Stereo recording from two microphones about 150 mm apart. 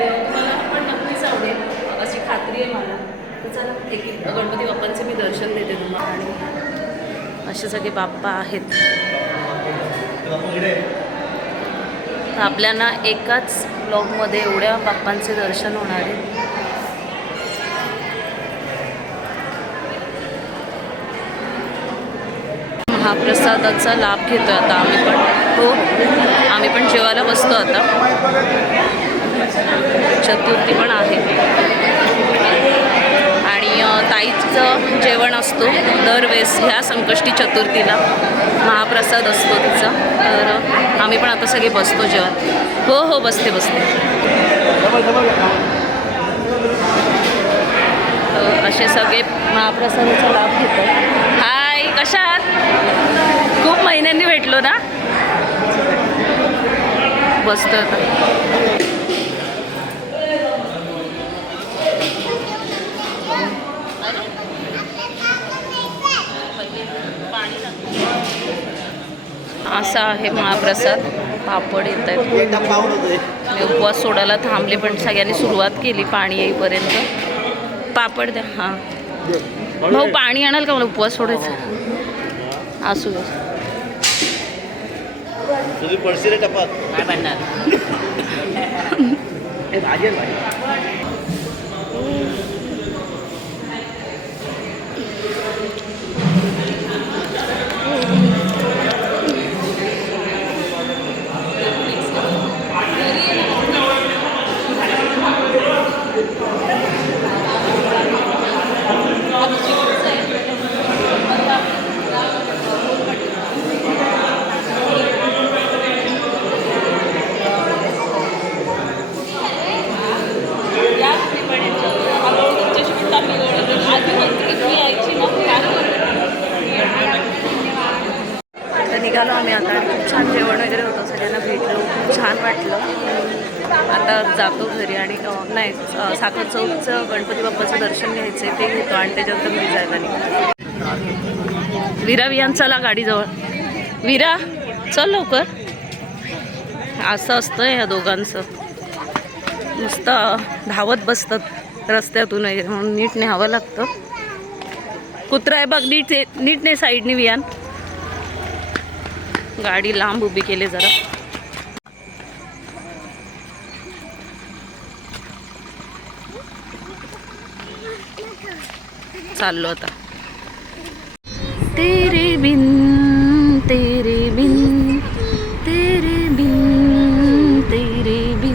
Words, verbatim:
तुम्हाला पण नक्कीच आवडेल अशी खात्री आहे मला. तर चला एक एक गणपती बाप्पांचे मी दर्शन देते तुम्हाला. आणि असे सगळे बाप्पा आहेत. तर आपल्याला एकाच ब्लॉगमध्ये एवढ्या बाप्पांचे दर्शन होणार आहे. महाप्रसादाचा लाभ घेतो आता आम्ही पण. हो आम्ही पण जेवायला बसतो आता. चतुर्थी पण आहे आणि ताईचं जेवण असतो दरवेळेस ह्या संकष्टी चतुर्थीला महाप्रसाद असतो तिचा. तर आम्ही पण आता सगळे बसतो जेवण. हो हो बसते बसते. असे सगळे महाप्रसादाचा लाभ घेतात. हाय कशा आहात? खूप महिन्यांनी भेटलो ना. बसतो आता. असा आहे महाप्रसाद. पापड येत आहेत. मी उपवास सोडायला थांबले पण सगळ्यांनी सुरुवात केली पाणी येईपर्यंत. पापड द्या. हां भाऊ पाणी आणाल का? मला उपवास सोडायचा. असू दे. निघालो आम्ही आता. खूप छान जेवण वगैरे होतं. सगळ्यांना भेटलो. खूप छान वाटलं. आता जातो घरी आणि नाही साखर चौकचं गणपती बाप्पाचं दर्शन घ्यायचं आहे ते घेतो आणि त्याच्यानंतर घरी जायला निघतो. विरा विहान चला गाडीजवळ. विरा चल लवकर. असं असतं ह्या दोघांचं. नुसतं धावत बसतात रस्त्यातून वगैरे म्हणून नीट न्यावं लागतं. कुत्रा आहे बघ. नीट नीट नाही साईडने विहान. गाडी लांब उभी केली जरा. चाललो आता. तेरे बिन तेरे बिन तेरे बिन तेरे बिन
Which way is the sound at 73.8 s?
5° left (ahead or behind).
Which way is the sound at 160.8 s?
5° right (ahead or behind).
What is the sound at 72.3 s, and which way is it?
Speech, 20° right (ahead or behind).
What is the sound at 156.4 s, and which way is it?
Speech, 15° left (ahead or behind).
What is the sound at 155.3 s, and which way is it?
Speech, 15° left (ahead or behind).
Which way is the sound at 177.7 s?
5° left (ahead or behind).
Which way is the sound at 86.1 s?
70° left (ahead or behind).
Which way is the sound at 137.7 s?
15° left (ahead or behind).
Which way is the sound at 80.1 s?
5° left (ahead or behind).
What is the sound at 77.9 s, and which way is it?
Speech, 5° left (ahead or behind).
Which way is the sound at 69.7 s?
Centre (ahead or behind).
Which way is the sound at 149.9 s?
10° left (ahead or behind).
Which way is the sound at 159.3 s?
5° left (ahead or behind).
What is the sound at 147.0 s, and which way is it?
Speech, 5° left (ahead or behind).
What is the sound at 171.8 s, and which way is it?
Speech, 10° left (ahead or behind).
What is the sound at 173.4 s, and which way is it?
Music, 20° left (ahead or behind).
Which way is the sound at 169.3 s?
5° left (ahead or behind).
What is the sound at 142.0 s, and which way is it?
Speech, 10° left (ahead or behind).